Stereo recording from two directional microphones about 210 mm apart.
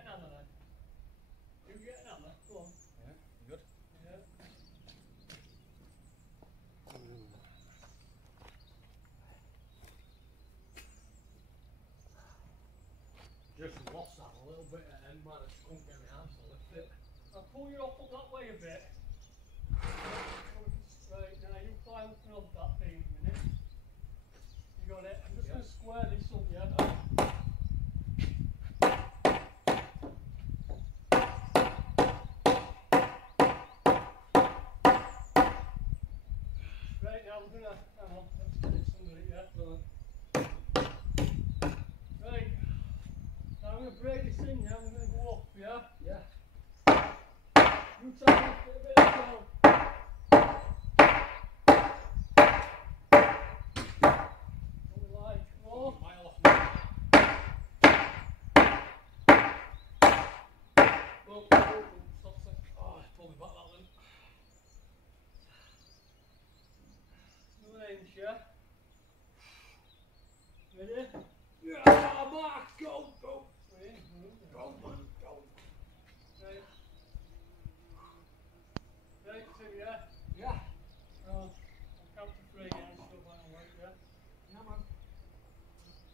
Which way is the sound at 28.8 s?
Centre (ahead or behind).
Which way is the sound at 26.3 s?
20° right (ahead or behind).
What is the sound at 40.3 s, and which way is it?
Chop, centre (ahead or behind).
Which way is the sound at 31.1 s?
Centre (ahead or behind).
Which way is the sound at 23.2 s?
Centre (ahead or behind).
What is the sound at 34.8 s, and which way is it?
Chop, centre (ahead or behind).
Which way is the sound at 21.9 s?
Centre (ahead or behind).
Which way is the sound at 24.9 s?
5° right (ahead or behind).